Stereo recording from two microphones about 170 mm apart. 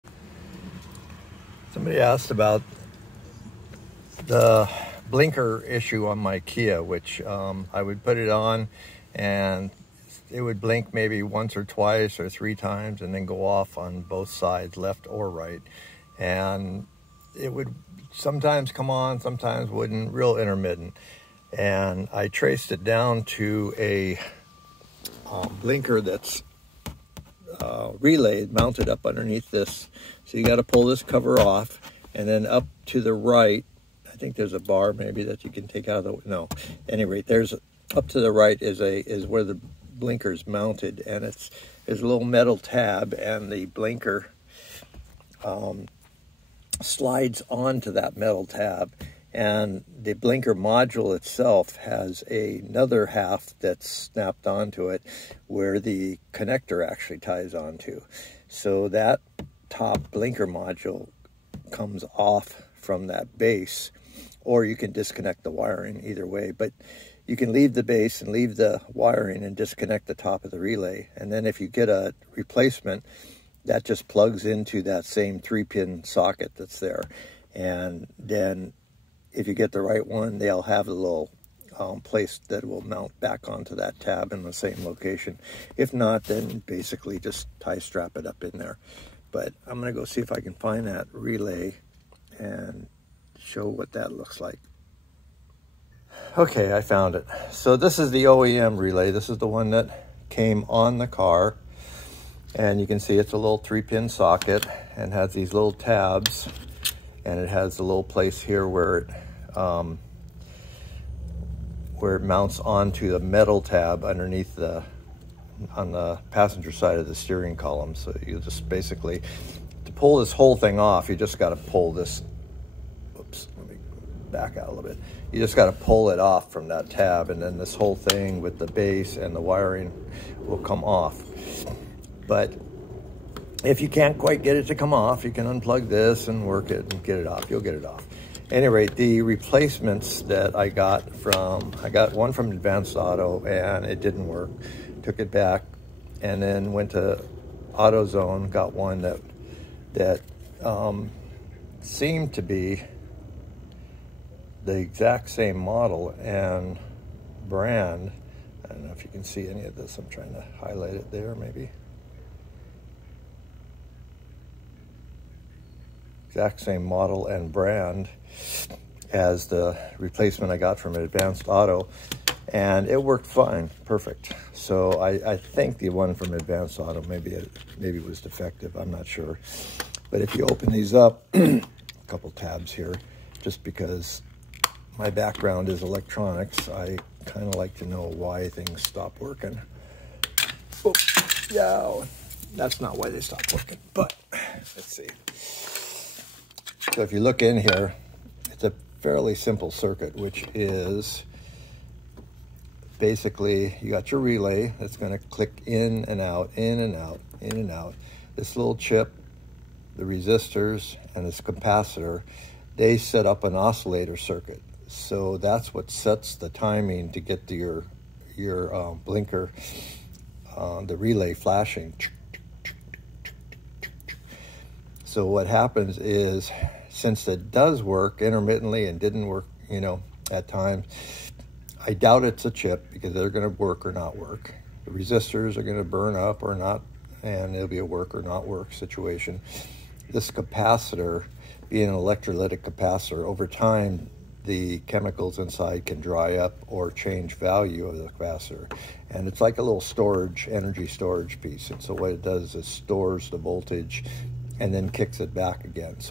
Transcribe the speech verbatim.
Somebody asked about the blinker issue on my Kia, which um, I would put it on and it would blink maybe once or twice or three times and then go off on both sides, left or right. And it would sometimes come on, sometimes wouldn't, real intermittent. And I traced it down to a um, blinker that's uh, relayed, mounted up underneath this. So you got to pull this cover off, and then up to the right, I think there's a bar maybe that you can take out of the, no, at any rate, there's, up to the right is a is where the blinker's mounted, and it's there's a little metal tab, and the blinker um, slides onto that metal tab. And the blinker module itself has a, another half that's snapped onto it where the connector actually ties onto. So that top blinker module comes off from that base, or you can disconnect the wiring either way. But you can leave the base and leave the wiring and disconnect the top of the relay. And then if you get a replacement, that just plugs into that same three pin socket that's there. And then if you get the right one, they'll have a little um, place that will mount back onto that tab in the same location. If not, then basically just tie strap it up in there. But I'm going to go see if I can find that relay and show what that looks like. Okay, I found it. So this is the O E M relay. This is the one that came on the car. And you can see it's a little three pin socket and has these little tabs. And it has a little place here where it um, where it mounts onto the metal tab underneath the on the passenger side of the steering column. So you just basically, to pull this whole thing off, you just got to pull this. Oops, let me back out a little bit. You just got to pull it off from that tab, and then this whole thing with the base and the wiring will come off. But if you can't quite get it to come off, you can unplug this and work it and get it off. You'll get it off. At any rate, the replacements that I got from, I got one from Advanced Auto and it didn't work. Took it back and then went to AutoZone, got one that, that um, seemed to be the exact same model and brand. I don't know if you can see any of this. I'm trying to highlight it there maybe. Exact same model and brand as the replacement I got from Advanced Auto, and it worked fine, perfect. So I, I think the one from Advanced Auto maybe it maybe was defective, I'm not sure. But if you open these up, a couple tabs here, just because my background is electronics, I kind of like to know why things stop working. Oh, yeah, that's not why they stopped working, but let's see. So if you look in here, it's a fairly simple circuit, which is basically you got your relay that's going to click in and out, in and out, in and out. This little chip, the resistors, and this capacitor, they set up an oscillator circuit. So that's what sets the timing to get to your, your um, blinker, uh, the relay flashing. So what happens is, since it does work intermittently and didn't work, you know, at times, I doubt it's a chip because they're going to work or not work. The resistors are going to burn up or not, and it'll be a work or not work situation. This capacitor, being an electrolytic capacitor, over time, the chemicals inside can dry up or change value of the capacitor. And it's like a little storage, energy storage piece. And so what it does is stores the voltage and then kicks it back again. So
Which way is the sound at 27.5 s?
30° right (ahead or behind).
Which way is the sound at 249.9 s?
45° right (ahead or behind).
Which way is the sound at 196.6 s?
25° right (ahead or behind).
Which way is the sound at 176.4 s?
35° right (ahead or behind).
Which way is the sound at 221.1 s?
45° right (ahead or behind).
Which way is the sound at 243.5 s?
45° right (ahead or behind).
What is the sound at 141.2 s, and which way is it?
Speech, 30° right (ahead or behind).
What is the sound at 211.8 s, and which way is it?
Speech, 30° right (ahead or behind).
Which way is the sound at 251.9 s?
35° right (ahead or behind).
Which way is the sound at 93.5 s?
25° right (ahead or behind).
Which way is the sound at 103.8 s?
30° right (ahead or behind).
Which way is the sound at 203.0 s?
45° right (ahead or behind).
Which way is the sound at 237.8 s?
35° right (ahead or behind).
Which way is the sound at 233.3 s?
30° right (ahead or behind).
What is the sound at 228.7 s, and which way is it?
Speech, 45° right (ahead or behind).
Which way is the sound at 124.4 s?
30° right (ahead or behind).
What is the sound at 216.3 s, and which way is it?
Speech, 50° right (ahead or behind).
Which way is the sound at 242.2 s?
45° right (ahead or behind).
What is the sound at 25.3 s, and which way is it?
Speech, 30° right (ahead or behind).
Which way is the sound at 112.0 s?
15° right (ahead or behind).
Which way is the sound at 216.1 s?
20° right (ahead or behind).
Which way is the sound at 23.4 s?
20° right (ahead or behind).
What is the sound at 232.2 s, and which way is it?
Speech, 50° right (ahead or behind).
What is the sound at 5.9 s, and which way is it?
Speech, 10° right (ahead or behind).